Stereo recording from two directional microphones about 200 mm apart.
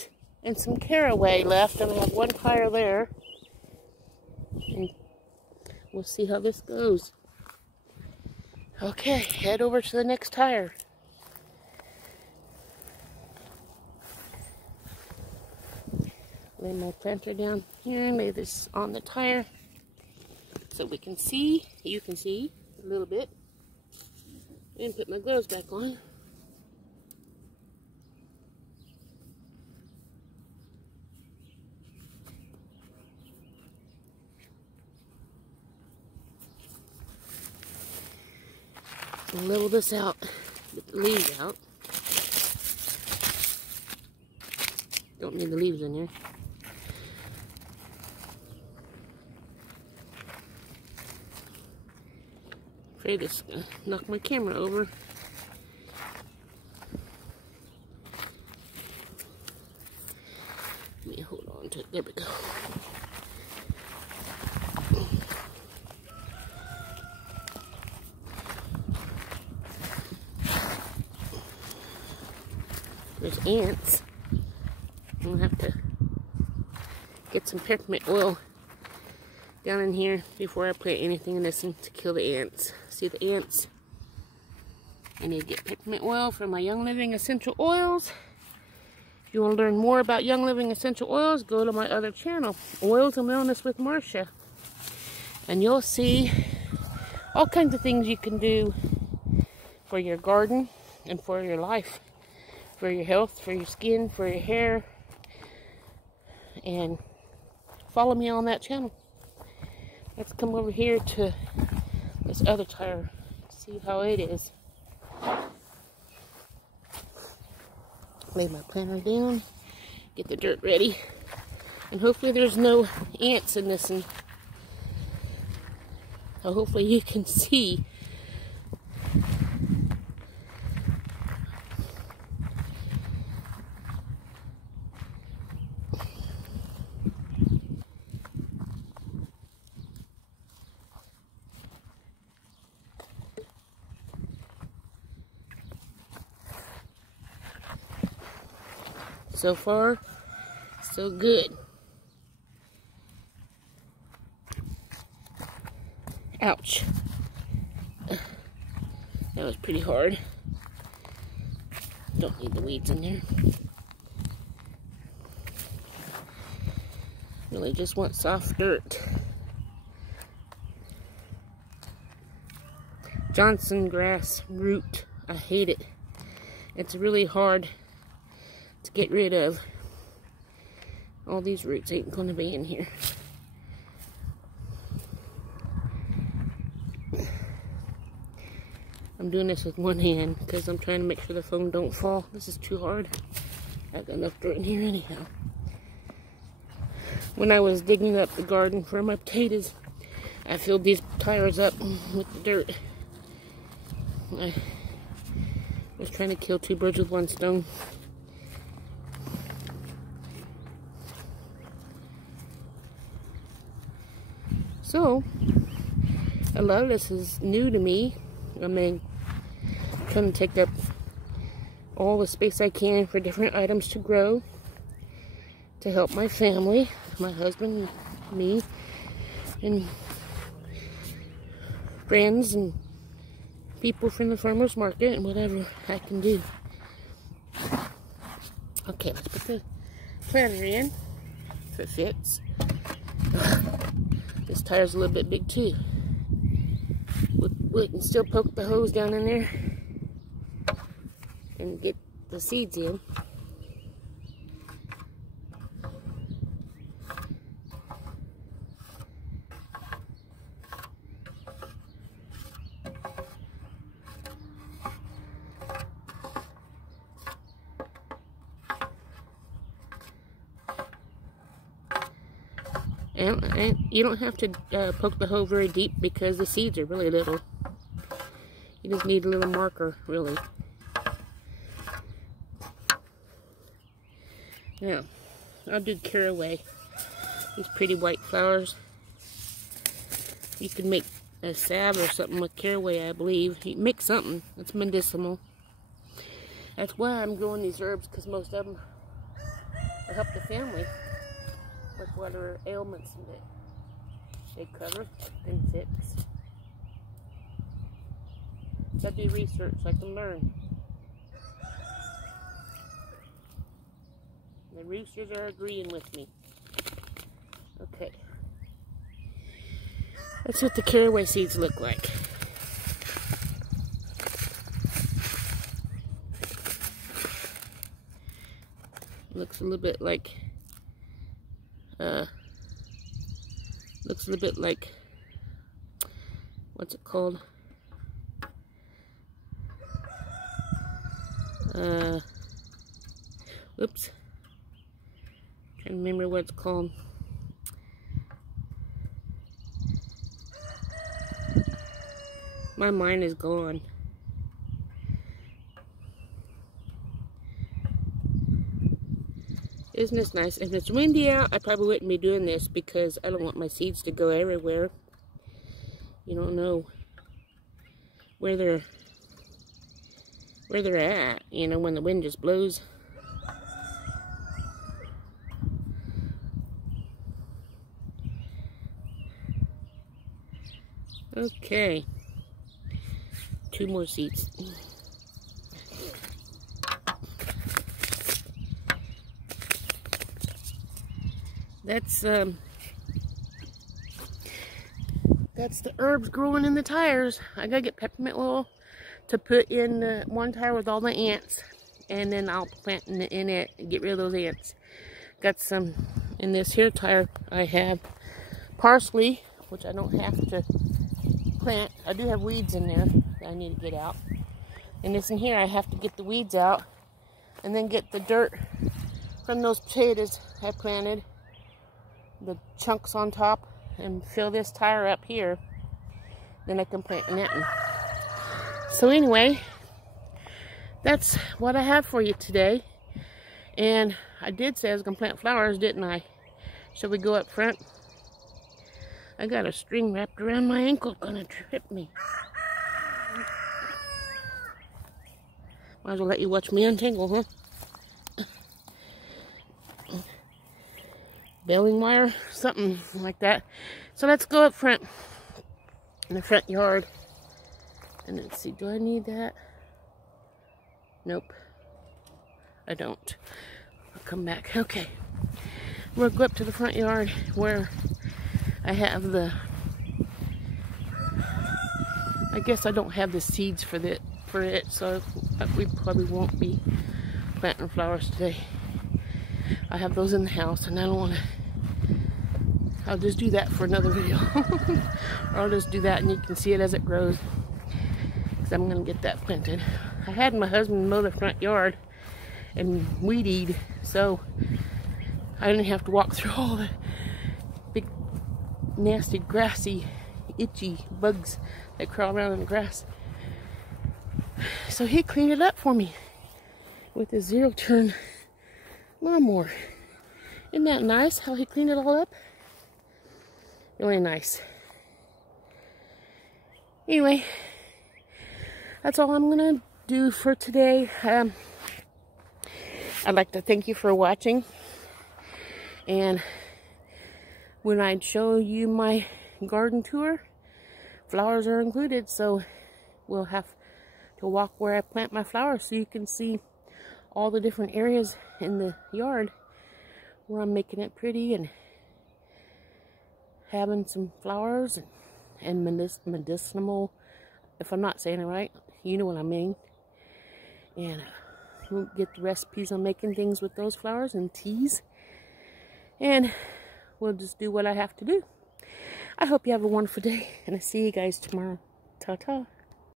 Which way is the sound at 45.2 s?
20° right (ahead or behind).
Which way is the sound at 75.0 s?
15° right (ahead or behind).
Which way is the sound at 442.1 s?
55° right (ahead or behind).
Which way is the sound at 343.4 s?
30° right (ahead or behind).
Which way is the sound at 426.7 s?
15° right (ahead or behind).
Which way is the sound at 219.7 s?
20° right (ahead or behind).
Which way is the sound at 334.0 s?
30° right (ahead or behind).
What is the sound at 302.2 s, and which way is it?
Speech, 25° right (ahead or behind).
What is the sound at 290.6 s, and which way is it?
Speech, 30° right (ahead or behind).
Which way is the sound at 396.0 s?
10° right (ahead or behind).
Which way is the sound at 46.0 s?
Centre (ahead or behind).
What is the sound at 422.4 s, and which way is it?
A woman's voice, 15° right (ahead or behind).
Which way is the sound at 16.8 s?
20° left (ahead or behind).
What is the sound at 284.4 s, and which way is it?
Speech, 35° right (ahead or behind).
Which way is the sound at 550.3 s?
10° right (ahead or behind).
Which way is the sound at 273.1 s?
20° right (ahead or behind).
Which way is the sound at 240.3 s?
40° right (ahead or behind).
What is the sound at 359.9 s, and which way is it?
Speech, 30° right (ahead or behind).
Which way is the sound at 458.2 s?
10° left (ahead or behind).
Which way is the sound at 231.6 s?
20° right (ahead or behind).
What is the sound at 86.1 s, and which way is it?
Speech, 25° right (ahead or behind).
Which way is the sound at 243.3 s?
15° right (ahead or behind).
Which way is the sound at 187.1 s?
15° right (ahead or behind).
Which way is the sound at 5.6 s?
15° left (ahead or behind).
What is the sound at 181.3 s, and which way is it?
Speech, 15° right (ahead or behind).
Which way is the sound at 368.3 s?
25° right (ahead or behind).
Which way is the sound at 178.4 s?
20° right (ahead or behind).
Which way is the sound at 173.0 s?
15° right (ahead or behind).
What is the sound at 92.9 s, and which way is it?
Speech, 10° left (ahead or behind).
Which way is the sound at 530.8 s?
15° right (ahead or behind).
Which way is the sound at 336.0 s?
25° right (ahead or behind).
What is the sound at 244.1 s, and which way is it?
Speech, 20° right (ahead or behind).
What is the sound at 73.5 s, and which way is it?
Speech, 15° right (ahead or behind).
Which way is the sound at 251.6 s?
15° right (ahead or behind).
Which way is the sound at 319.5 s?
20° right (ahead or behind).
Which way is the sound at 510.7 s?
25° left (ahead or behind).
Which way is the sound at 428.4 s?
10° left (ahead or behind).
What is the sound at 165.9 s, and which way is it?
Boat, 30° left (ahead or behind).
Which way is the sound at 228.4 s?
20° right (ahead or behind).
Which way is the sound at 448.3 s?
30° right (ahead or behind).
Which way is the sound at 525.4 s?
5° right (ahead or behind).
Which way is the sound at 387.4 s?
55° right (ahead or behind).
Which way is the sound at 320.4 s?
20° right (ahead or behind).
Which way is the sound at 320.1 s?
40° right (ahead or behind).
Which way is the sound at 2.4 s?
10° left (ahead or behind).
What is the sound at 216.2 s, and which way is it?
Speech, 25° right (ahead or behind).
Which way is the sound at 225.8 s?
15° right (ahead or behind).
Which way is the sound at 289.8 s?
50° right (ahead or behind).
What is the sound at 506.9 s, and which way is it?
Speech, 35° left (ahead or behind).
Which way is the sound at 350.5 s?
40° right (ahead or behind).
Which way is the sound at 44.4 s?
5° left (ahead or behind).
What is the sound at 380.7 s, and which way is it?
Bird, 35° left (ahead or behind).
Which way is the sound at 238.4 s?
25° right (ahead or behind).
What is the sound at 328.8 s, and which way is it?
Shuffling cards, 50° right (ahead or behind).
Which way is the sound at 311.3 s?
40° right (ahead or behind).